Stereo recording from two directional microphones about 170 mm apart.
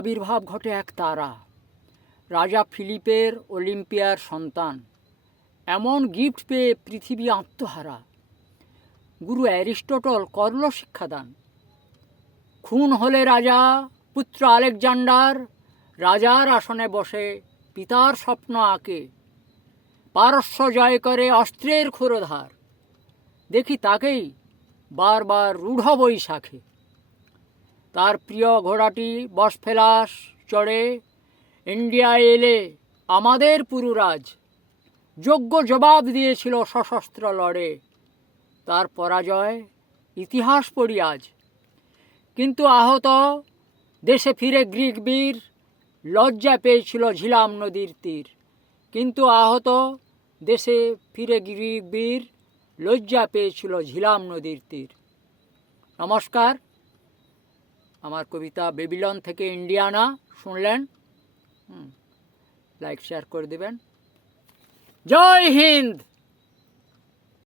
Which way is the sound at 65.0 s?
10° right (ahead or behind).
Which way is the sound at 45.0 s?
15° right (ahead or behind).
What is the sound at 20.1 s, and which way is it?
Speech, 10° right (ahead or behind).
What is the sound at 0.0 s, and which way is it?
Speech, 15° right (ahead or behind).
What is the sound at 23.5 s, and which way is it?
Speech, 10° right (ahead or behind).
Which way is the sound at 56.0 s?
15° right (ahead or behind).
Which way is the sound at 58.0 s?
15° right (ahead or behind).